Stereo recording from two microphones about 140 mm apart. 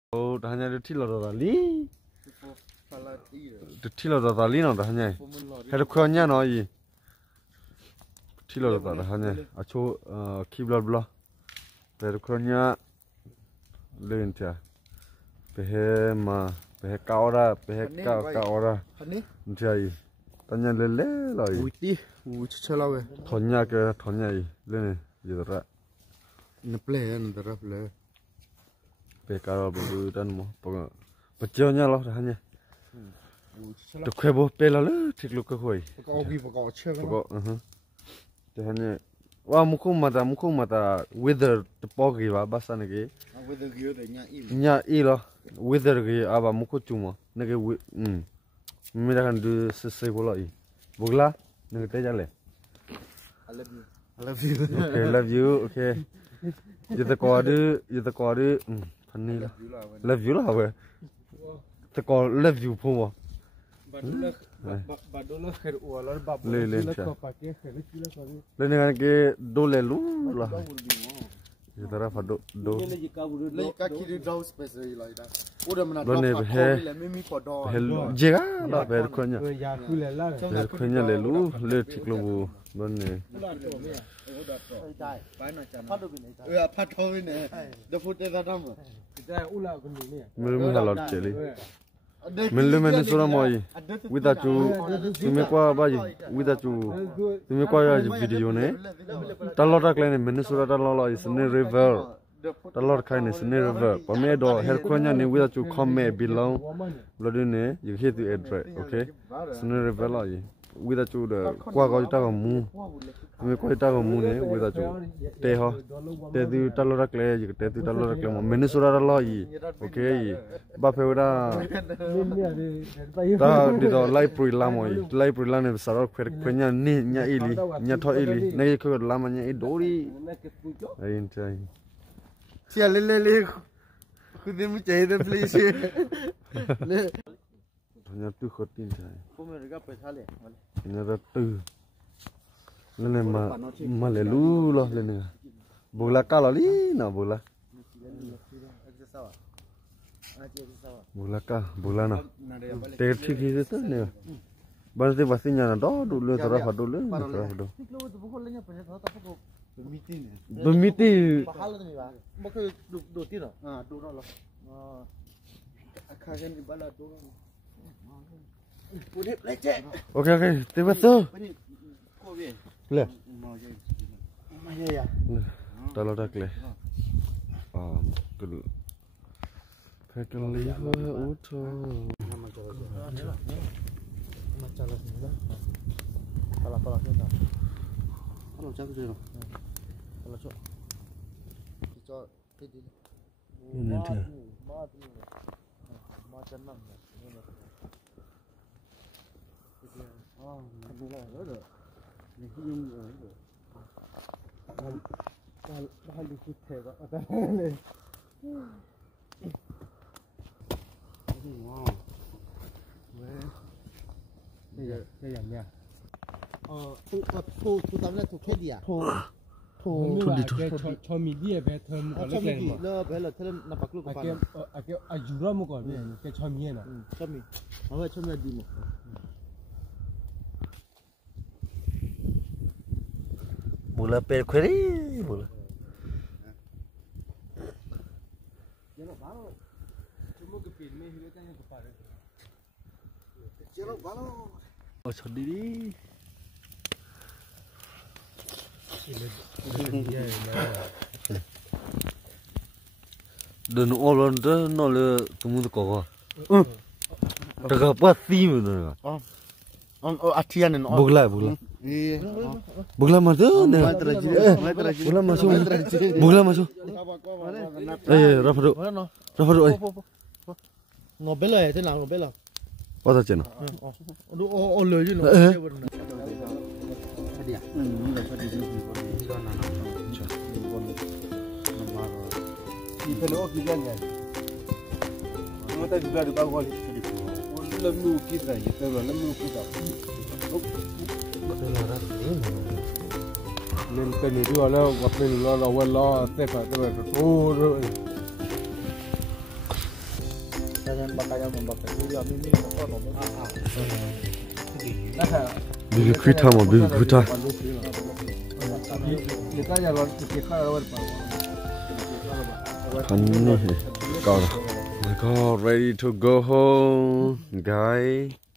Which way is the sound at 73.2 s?
40° left (ahead or behind).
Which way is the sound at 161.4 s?
40° right (ahead or behind).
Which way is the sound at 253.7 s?
Centre (ahead or behind).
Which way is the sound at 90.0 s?
10° left (ahead or behind).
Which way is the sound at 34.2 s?
5° left (ahead or behind).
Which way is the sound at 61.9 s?
5° left (ahead or behind).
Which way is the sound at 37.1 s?
5° left (ahead or behind).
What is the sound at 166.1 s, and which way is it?
Speech, 90° left.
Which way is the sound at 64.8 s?
65° right (ahead or behind).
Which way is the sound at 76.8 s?
25° left (ahead or behind).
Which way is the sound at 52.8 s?
15° right (ahead or behind).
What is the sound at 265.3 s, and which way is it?
A man's voice, 45° right (ahead or behind).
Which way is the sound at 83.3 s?
90° right.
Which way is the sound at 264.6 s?
10° right (ahead or behind).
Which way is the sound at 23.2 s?
10° left (ahead or behind).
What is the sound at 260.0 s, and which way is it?
Speech, centre (ahead or behind).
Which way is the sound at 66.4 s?
15° left (ahead or behind).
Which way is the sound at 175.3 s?
15° left (ahead or behind).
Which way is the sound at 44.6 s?
Centre (ahead or behind).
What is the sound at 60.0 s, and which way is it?
Speech, 15° left (ahead or behind).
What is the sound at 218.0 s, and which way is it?
Speech, 30° right (ahead or behind).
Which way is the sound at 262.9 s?
50° right (ahead or behind).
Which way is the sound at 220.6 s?
75° right (ahead or behind).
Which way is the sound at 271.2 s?
75° right (ahead or behind).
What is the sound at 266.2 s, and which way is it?
A man's voice, 55° right (ahead or behind).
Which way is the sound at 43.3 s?
90° right.